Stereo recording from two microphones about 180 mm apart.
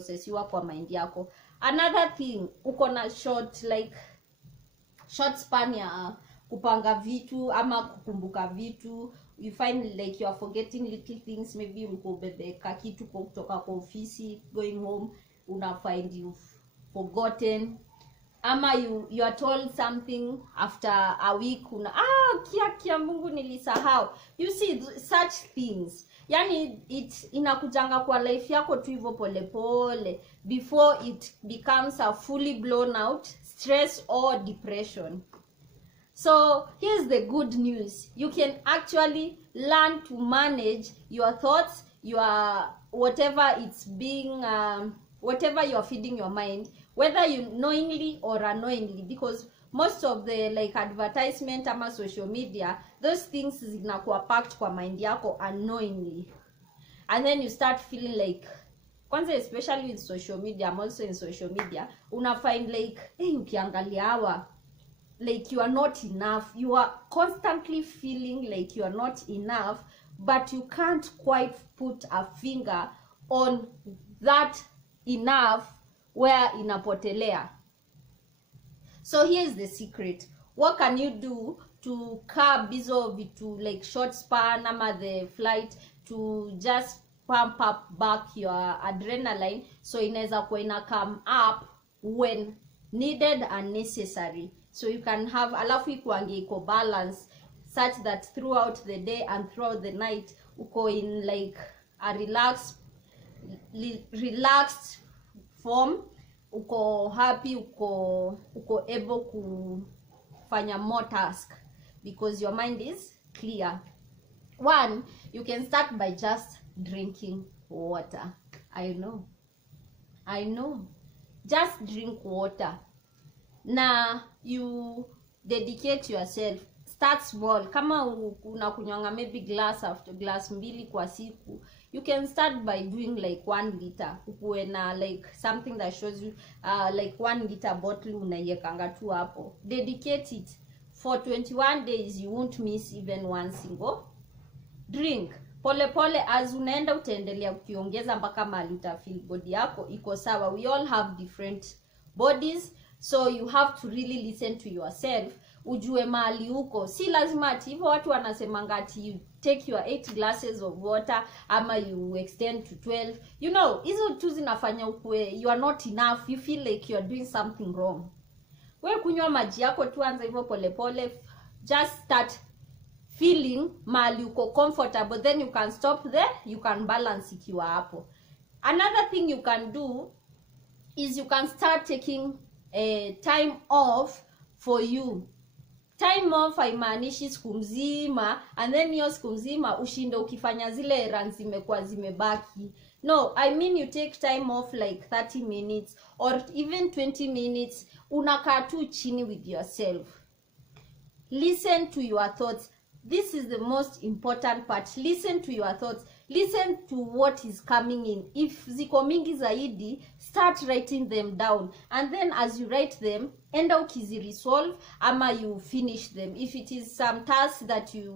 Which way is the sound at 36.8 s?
35° right (ahead or behind).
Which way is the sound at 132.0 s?
35° right (ahead or behind).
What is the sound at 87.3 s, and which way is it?
A woman's voice, 30° right (ahead or behind).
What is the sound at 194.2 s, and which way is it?
A woman's voice, 30° right (ahead or behind).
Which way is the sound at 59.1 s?
35° right (ahead or behind).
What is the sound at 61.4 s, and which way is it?
Speech, 25° right (ahead or behind).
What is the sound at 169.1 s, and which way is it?
A woman's voice, 35° right (ahead or behind).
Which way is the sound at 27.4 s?
35° right (ahead or behind).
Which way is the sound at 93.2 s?
30° right (ahead or behind).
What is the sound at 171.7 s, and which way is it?
A woman's voice, 40° right (ahead or behind).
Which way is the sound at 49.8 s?
40° right (ahead or behind).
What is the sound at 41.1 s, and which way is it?
A woman's voice, 25° right (ahead or behind).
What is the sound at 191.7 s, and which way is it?
Speech, 30° right (ahead or behind).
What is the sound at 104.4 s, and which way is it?
A woman's voice, 30° right (ahead or behind).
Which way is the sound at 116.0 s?
25° right (ahead or behind).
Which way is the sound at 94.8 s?
30° right (ahead or behind).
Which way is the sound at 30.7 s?
35° right (ahead or behind).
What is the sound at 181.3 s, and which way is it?
Speech, 30° right (ahead or behind).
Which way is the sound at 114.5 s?
30° right (ahead or behind).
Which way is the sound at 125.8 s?
40° right (ahead or behind).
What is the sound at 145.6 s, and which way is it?
Speech, 30° right (ahead or behind).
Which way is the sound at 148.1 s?
30° right (ahead or behind).